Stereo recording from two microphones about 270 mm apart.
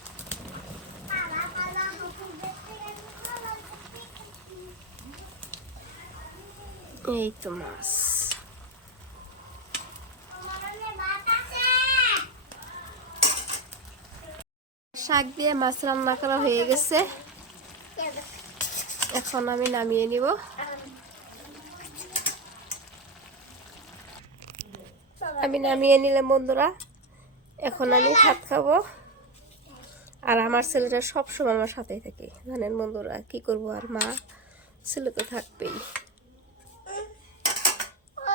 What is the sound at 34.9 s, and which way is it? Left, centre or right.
A woman's voice, centre.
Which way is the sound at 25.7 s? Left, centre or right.
Centre.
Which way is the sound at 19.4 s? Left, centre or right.
Centre.